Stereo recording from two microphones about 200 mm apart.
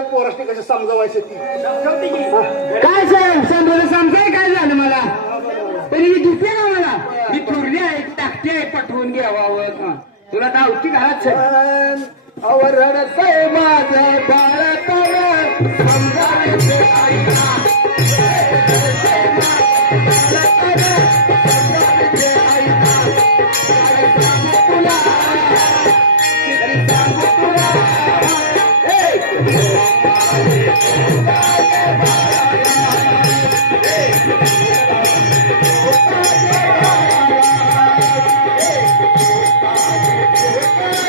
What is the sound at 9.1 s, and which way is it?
A man's voice, 45° left (ahead or behind).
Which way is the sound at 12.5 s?
45° left (ahead or behind).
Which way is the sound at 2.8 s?
40° left (ahead or behind).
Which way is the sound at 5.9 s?
50° left (ahead or behind).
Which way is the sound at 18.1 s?
45° left (ahead or behind).